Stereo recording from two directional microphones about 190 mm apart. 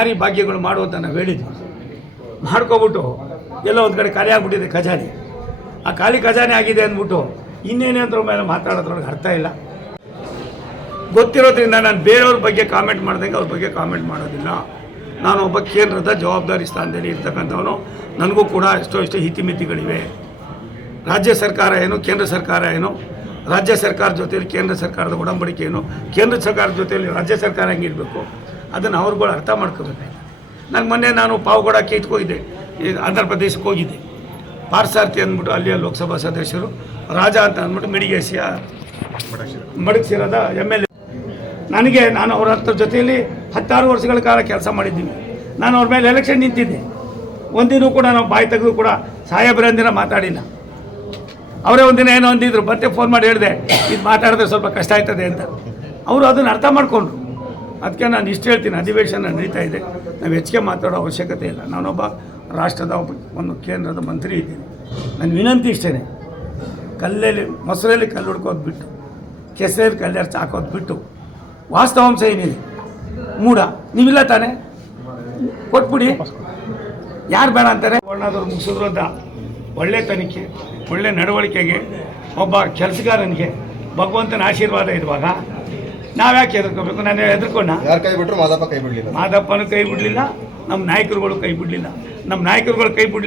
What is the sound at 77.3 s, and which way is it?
Speech, 15° left (ahead or behind).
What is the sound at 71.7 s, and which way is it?
Speech, 10° left (ahead or behind).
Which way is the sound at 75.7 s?
10° left (ahead or behind).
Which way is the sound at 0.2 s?
20° left (ahead or behind).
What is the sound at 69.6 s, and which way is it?
Speech, 10° left (ahead or behind).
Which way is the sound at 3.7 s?
15° left (ahead or behind).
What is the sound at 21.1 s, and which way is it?
A man's voice, 20° left (ahead or behind).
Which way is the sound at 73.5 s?
10° left (ahead or behind).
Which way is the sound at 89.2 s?
10° left (ahead or behind).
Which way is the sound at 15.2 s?
20° left (ahead or behind).